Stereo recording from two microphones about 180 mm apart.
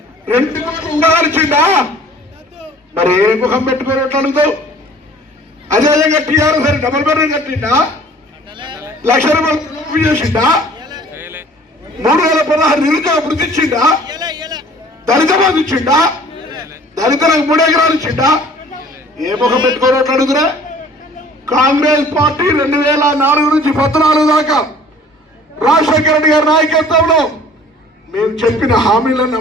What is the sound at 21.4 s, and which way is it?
A man's voice, 15° right (ahead or behind).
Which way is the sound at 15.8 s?
20° right (ahead or behind).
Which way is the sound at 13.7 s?
20° right (ahead or behind).